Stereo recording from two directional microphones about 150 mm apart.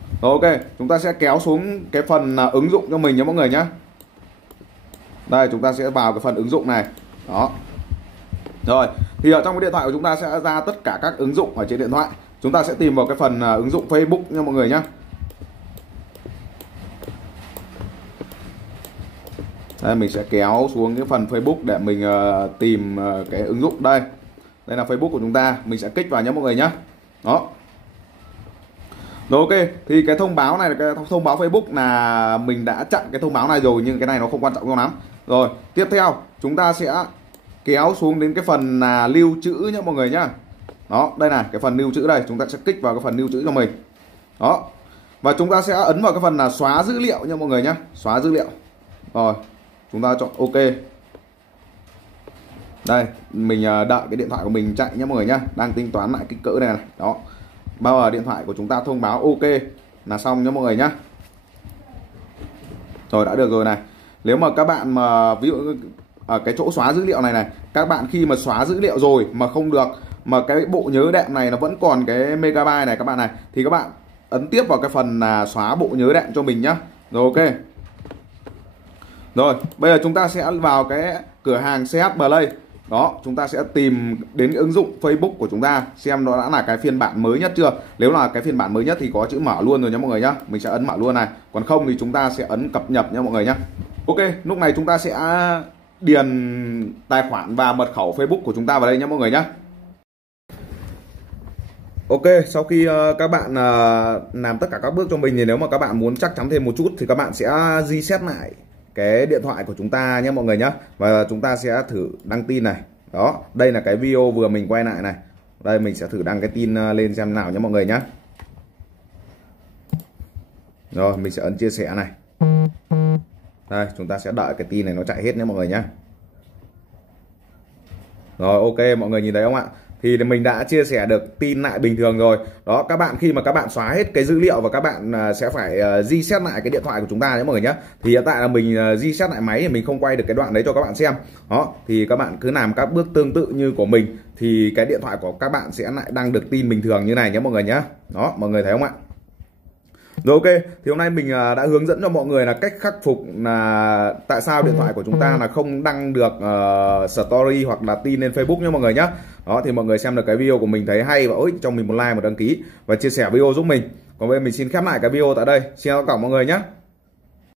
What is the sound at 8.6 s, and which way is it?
A man's voice, 30° left (ahead or behind).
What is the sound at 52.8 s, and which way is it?
Speech, 35° left (ahead or behind).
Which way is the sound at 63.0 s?
30° left (ahead or behind).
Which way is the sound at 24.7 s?
30° left (ahead or behind).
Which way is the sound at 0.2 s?
30° left (ahead or behind).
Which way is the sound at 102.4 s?
15° left (ahead or behind).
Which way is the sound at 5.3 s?
35° left (ahead or behind).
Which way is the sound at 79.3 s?
35° left (ahead or behind).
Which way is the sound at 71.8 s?
35° left (ahead or behind).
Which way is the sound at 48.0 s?
30° left (ahead or behind).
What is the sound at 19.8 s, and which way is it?
A man's voice, 30° left (ahead or behind).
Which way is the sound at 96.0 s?
25° left (ahead or behind).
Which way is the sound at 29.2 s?
30° left (ahead or behind).